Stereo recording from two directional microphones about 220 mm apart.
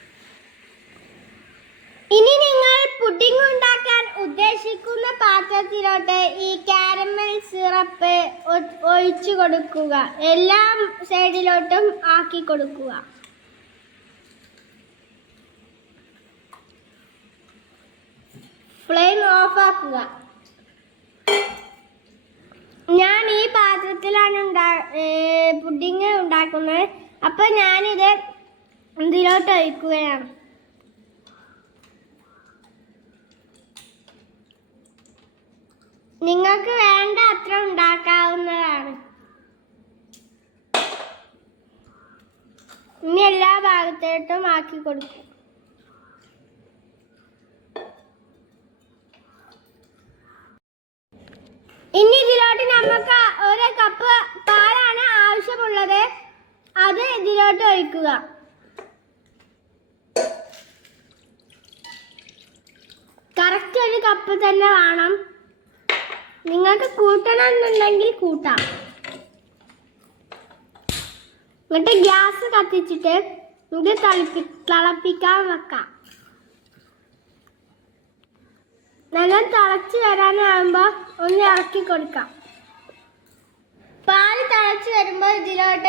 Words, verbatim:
ഇനി നിങ്ങൾ പുഡിംഗ് ഉണ്ടാക്കാൻ ഉദ്ദേശിക്കുന്ന പാത്രത്തിലോട്ട് ഈ കാരമൽ സിറപ്പ് ഒഴിച്ചു കൊടുക്കുക. എല്ലാ സൈഡിലോട്ടും ആക്കി കൊടുക്കുക. ഫ്ലെയിം ഓഫ് ആക്കുക. ഞാൻ ഈ പാത്രത്തിലാണ് ഉണ്ടാ പുഡിംഗ് ഉണ്ടാക്കുന്നത്. അപ്പോൾ ഞാനിത് ഇതിലോട്ട് ഒഴിക്കുകയാണ്. നിങ്ങൾക്ക് വേണ്ട അത്ര ഉണ്ടാക്കാവുന്നതാണ്. ഇനി എല്ലാ ഭാഗത്തോട്ടും ആക്കി കൊടുക്കും. ഇനി ഇതിലോട്ട് നമുക്ക് ഒരു കപ്പ് പാലാണ് ആവശ്യമുള്ളത്. അത് ഇതിലോട്ട് ഒഴിക്കുക. കറക്റ്റ് ഒരു കപ്പ് തന്നെ വേണം. നിങ്ങൾക്ക് കൂട്ടണം എന്നുണ്ടെങ്കിൽ കൂട്ടാം. എന്നിട്ട് ഗ്യാസ് കത്തിച്ചിട്ട് ഇത് തിളപ്പി തിളപ്പിക്കാൻ വെക്കാം. നല്ല തിളച്ച് വരാനാകുമ്പോൾ ഒന്ന് ഇറക്കി കൊടുക്കാം. പാല് തിളച്ച് വരുമ്പോൾ ഇതിലോട്ട്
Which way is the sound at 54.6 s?
25° right (ahead or behind).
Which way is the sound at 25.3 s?
25° right (ahead or behind).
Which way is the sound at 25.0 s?
50° right (ahead or behind).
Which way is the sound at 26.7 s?
30° right (ahead or behind).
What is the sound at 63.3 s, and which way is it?
Child singing, 25° right (ahead or behind).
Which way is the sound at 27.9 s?
30° right (ahead or behind).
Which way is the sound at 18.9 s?
30° right (ahead or behind).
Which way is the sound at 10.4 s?
25° right (ahead or behind).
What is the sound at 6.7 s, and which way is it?
Child singing, 25° right (ahead or behind).